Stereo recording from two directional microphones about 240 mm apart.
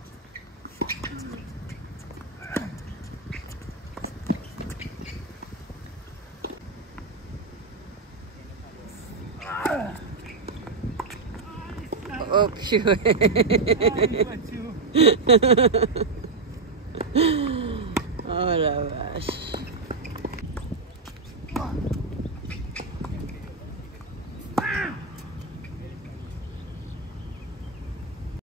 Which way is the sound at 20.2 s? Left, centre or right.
Right.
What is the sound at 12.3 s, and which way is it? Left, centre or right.
Speech, centre.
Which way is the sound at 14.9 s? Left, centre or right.
Right.